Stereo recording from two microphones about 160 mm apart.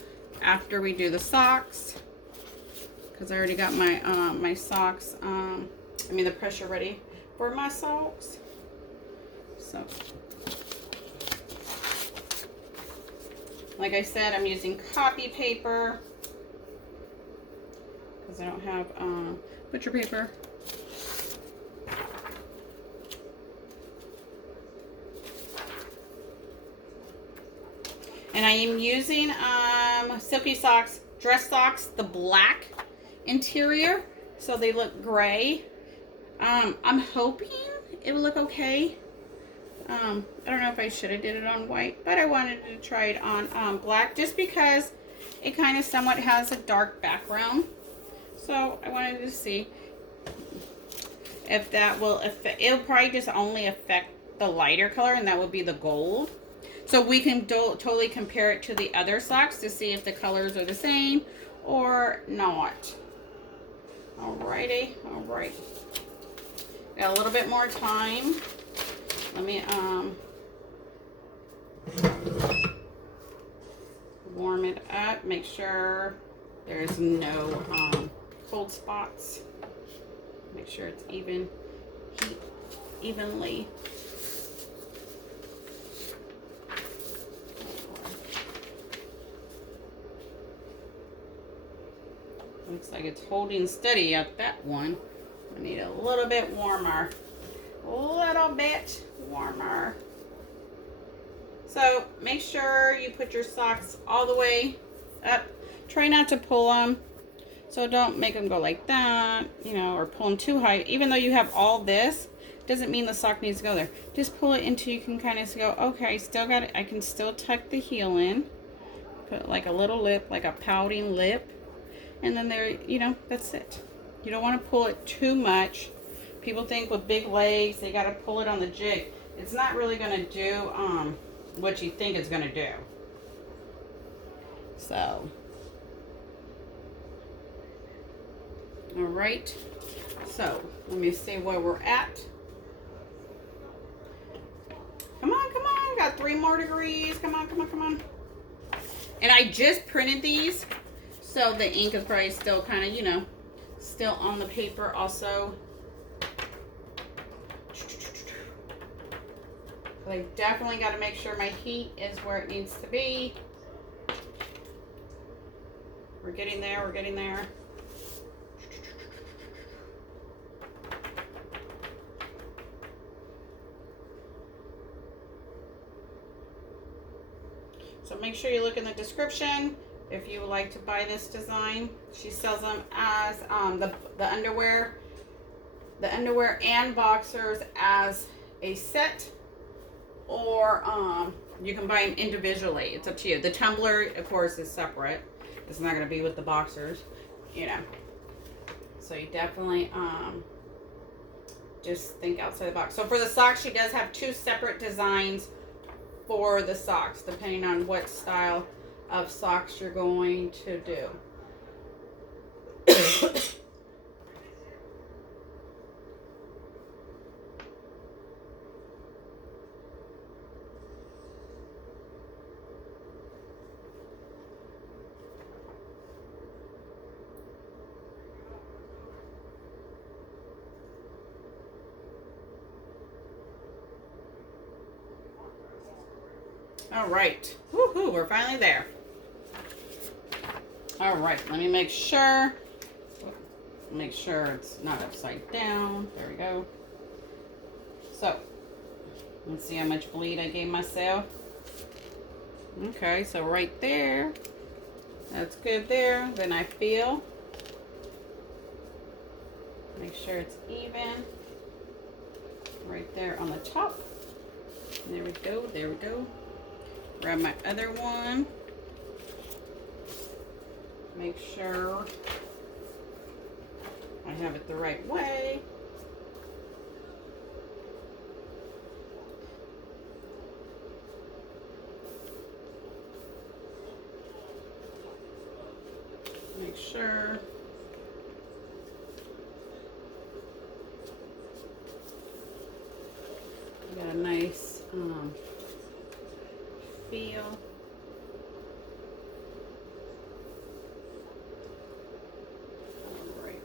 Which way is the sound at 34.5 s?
45° left (ahead or behind).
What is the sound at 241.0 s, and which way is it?
Speech, 50° left (ahead or behind).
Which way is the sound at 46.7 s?
65° left (ahead or behind).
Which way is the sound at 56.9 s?
70° left (ahead or behind).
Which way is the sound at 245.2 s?
55° left (ahead or behind).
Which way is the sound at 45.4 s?
65° left (ahead or behind).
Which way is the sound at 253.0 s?
45° left (ahead or behind).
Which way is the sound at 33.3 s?
70° left (ahead or behind).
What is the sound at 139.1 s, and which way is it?
Speech, 65° left (ahead or behind).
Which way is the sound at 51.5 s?
50° left (ahead or behind).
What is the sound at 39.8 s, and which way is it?
A woman's voice, 55° left (ahead or behind).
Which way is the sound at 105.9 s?
50° left (ahead or behind).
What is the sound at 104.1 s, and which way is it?
Speech, 50° left (ahead or behind).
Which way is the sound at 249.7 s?
45° left (ahead or behind).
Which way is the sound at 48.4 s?
50° left (ahead or behind).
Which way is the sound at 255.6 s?
40° left (ahead or behind).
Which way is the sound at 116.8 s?
50° left (ahead or behind).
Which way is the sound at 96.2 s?
45° left (ahead or behind).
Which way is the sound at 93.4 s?
45° left (ahead or behind).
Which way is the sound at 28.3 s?
45° left (ahead or behind).